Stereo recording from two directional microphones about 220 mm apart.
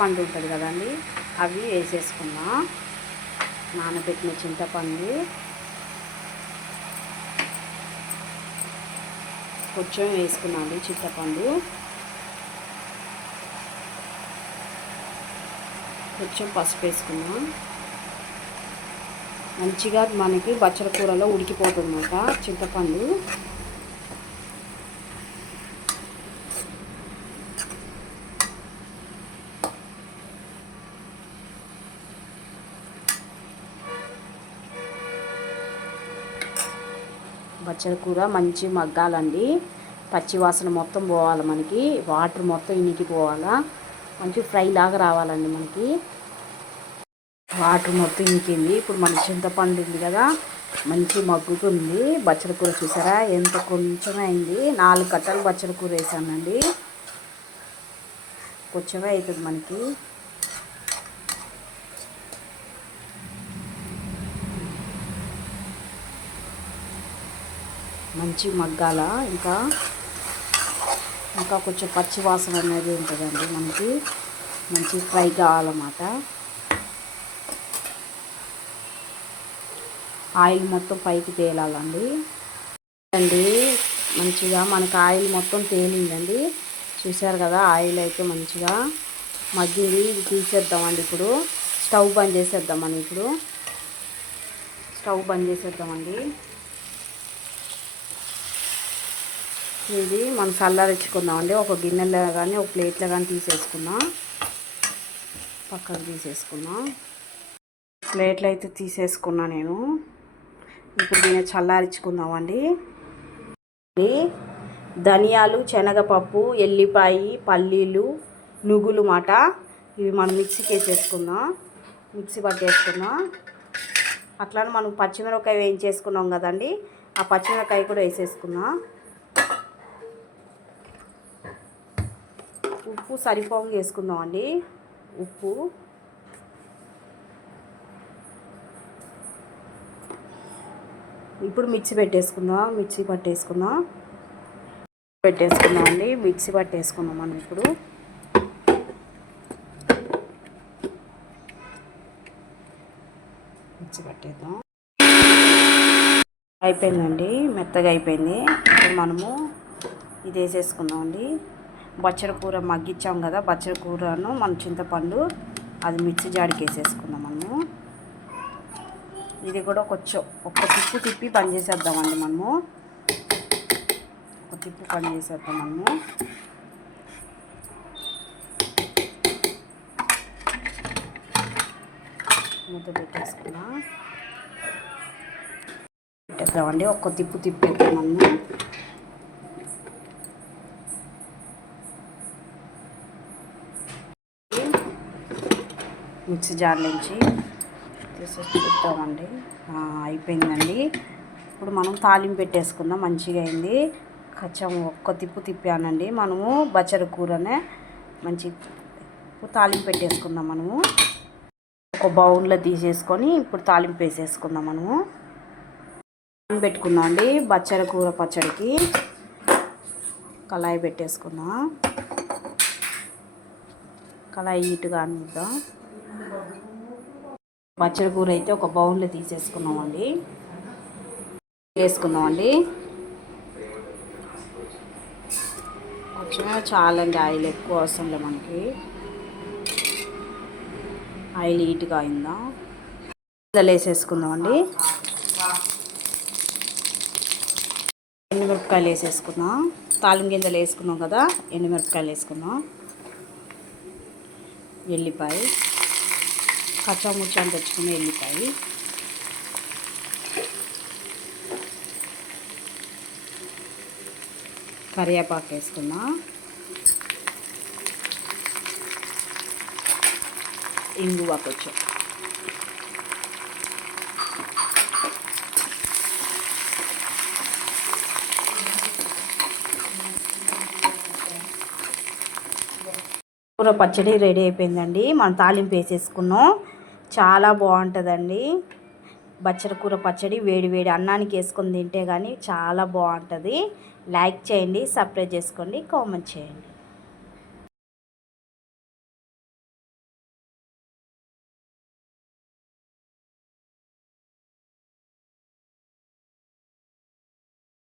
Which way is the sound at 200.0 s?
10° left (ahead or behind).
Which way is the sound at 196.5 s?
5° left (ahead or behind).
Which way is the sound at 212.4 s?
15° left (ahead or behind).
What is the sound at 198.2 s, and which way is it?
A child's voice, 20° left (ahead or behind).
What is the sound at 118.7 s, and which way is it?
A woman's voice, 15° left (ahead or behind).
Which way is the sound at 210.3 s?
25° left (ahead or behind).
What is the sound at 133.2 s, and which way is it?
A woman's voice, 15° left (ahead or behind).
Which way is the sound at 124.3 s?
20° left (ahead or behind).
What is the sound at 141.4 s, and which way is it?
A woman's voice, 15° left (ahead or behind).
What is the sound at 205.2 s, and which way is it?
A woman's voice, 10° left (ahead or behind).